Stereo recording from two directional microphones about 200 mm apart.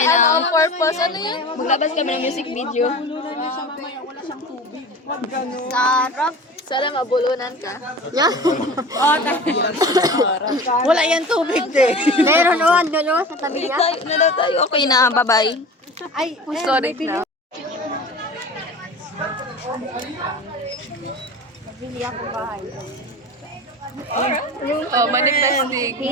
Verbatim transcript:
Ano ang purpose? Ano yun? Maglabas kami ng music video. Sarap. Sana mabulunan ka. Yan. Wala yan tubig eh. Meron naman doon sa tabi niya. Nala tayo. Okay na. Bye-bye. Ay, sorry na. Nagbili ako bahay. Oh, manifesting.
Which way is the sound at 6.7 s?
25° left (ahead or behind).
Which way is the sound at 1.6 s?
35° left (ahead or behind).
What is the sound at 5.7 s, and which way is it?
Speech, 5° left (ahead or behind).